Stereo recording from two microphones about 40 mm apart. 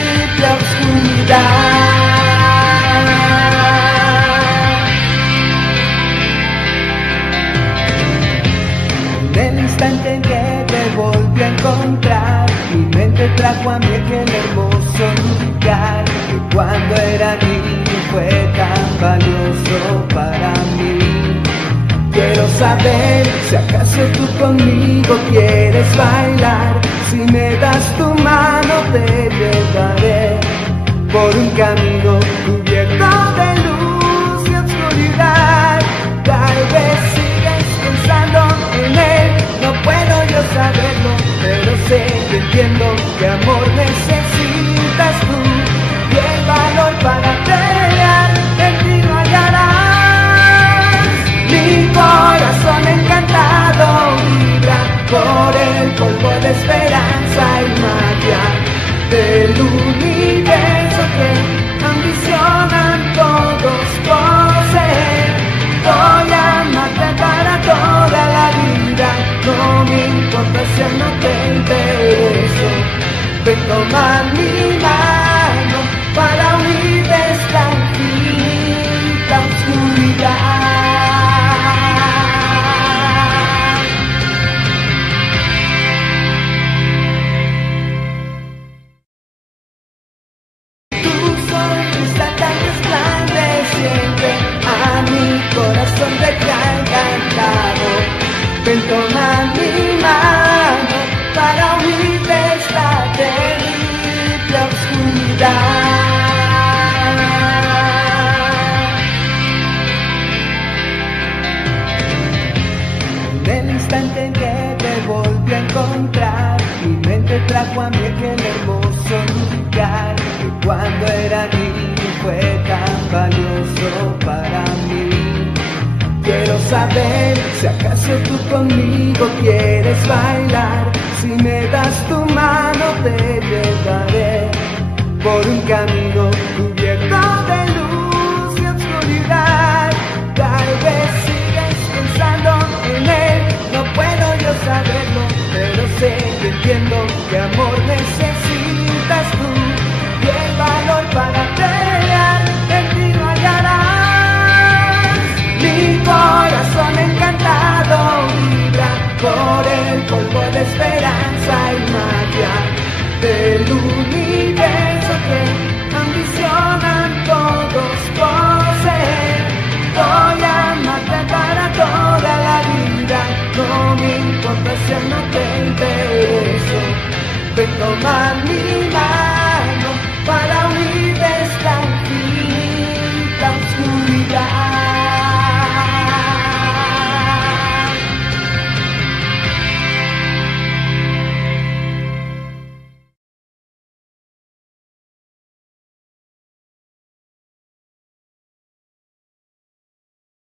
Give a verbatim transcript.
yang sudah en el instante en que te volví a encontrar, mi mente trajo a mí aquel hermoso lugar que cuando era niño fue tan valioso para mí. Quiero saber si acaso tú conmigo quieres bailar. Si me das tu mano te llevaré por un camino cubierto de luz y obscuridad. Tal vez sigues pensando en él, no puedo yo saberlo, pero sé que entiendo que amor necesitas tú y el valor para pelear en ti no hallarás. Mi corazón encantado vibra por el polvo de esperanza y magia del universo que ambicionan todos poseer. Voy a amarte para toda la vida, no me importa si no te intereso. Ven, toma mi mano para unirte esta infinita oscuridad. Corazón encantado, ven, toma mi mano para huir de esta terrible oscuridad. En el instante en que te volví a encontrar, mi mente trajo a mí aquel hermoso lugar que cuando era niño fue tan valioso para mí. Quiero saber si acaso tú conmigo quieres bailar. Si me das tu mano te llevaré por un camino cubierto de luz y obscuridad. Tal vez sigues pensando en él, no puedo yo saberlo, pero sé que entiendo que amor necesitas tú y el valor para pelear en ti no hallarás. Mi corazón encantado vibra por el polvo de esperanza y magia del universo que ambicionan todos poseer. Voy a amarte para toda la vida, no me importa si no te intereso. Ven, toma mi mano para huir de esta infinita oscuridad.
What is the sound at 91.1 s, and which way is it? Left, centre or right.
Music, right.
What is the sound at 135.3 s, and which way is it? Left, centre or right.
Music, right.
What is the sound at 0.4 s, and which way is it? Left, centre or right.
Music, right.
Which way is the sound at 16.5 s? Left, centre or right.
Right.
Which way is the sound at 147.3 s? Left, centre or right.
Right.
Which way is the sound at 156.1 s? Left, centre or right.
Right.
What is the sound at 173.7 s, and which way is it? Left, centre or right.
Music, right.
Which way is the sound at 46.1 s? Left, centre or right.
Right.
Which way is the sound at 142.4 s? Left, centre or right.
Right.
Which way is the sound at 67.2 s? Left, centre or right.
Right.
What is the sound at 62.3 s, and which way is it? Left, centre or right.
Music, right.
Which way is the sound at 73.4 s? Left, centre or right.
Right.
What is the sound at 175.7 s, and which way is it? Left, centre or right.
Music, right.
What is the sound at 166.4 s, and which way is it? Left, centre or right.
Music, right.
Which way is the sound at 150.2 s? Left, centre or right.
Right.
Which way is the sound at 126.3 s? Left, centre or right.
Right.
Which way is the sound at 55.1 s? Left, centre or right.
Right.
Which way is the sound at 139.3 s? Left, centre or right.
Right.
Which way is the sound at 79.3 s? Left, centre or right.
Right.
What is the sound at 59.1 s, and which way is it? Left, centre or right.
Music, right.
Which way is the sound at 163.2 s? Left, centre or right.
Right.